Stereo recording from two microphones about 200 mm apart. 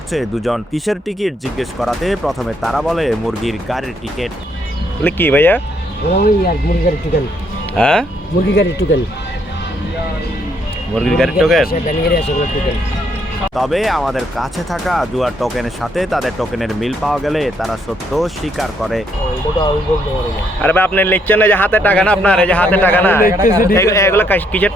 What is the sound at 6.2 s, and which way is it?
Speech, 45° left (ahead or behind).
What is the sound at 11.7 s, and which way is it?
Speech, 50° left (ahead or behind).